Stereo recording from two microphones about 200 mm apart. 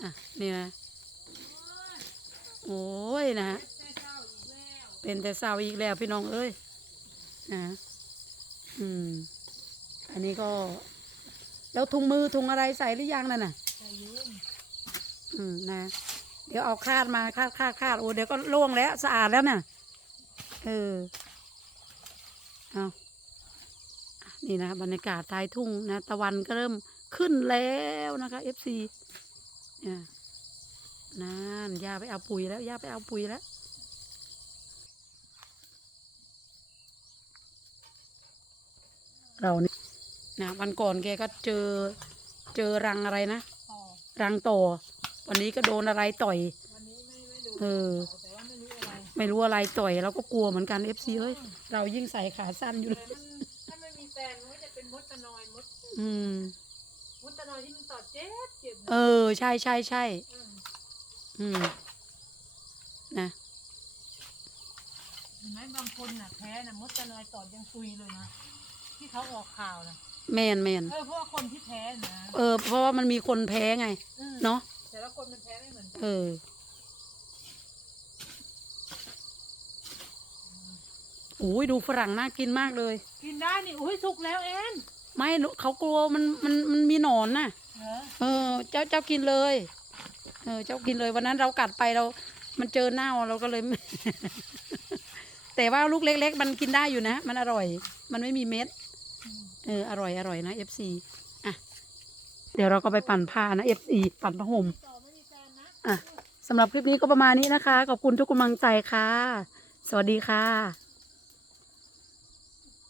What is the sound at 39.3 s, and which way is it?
Wild animals, 15° left (ahead or behind).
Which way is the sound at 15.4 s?
15° right (ahead or behind).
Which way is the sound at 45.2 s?
Centre (ahead or behind).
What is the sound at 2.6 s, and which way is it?
Speech, centre (ahead or behind).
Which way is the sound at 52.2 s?
35° right (ahead or behind).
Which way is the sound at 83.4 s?
10° left (ahead or behind).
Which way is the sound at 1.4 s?
60° right (ahead or behind).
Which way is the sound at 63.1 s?
Centre (ahead or behind).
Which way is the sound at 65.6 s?
Centre (ahead or behind).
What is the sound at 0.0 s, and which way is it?
Speech, centre (ahead or behind).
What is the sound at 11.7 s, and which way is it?
Speech, 15° right (ahead or behind).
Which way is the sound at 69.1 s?
Centre (ahead or behind).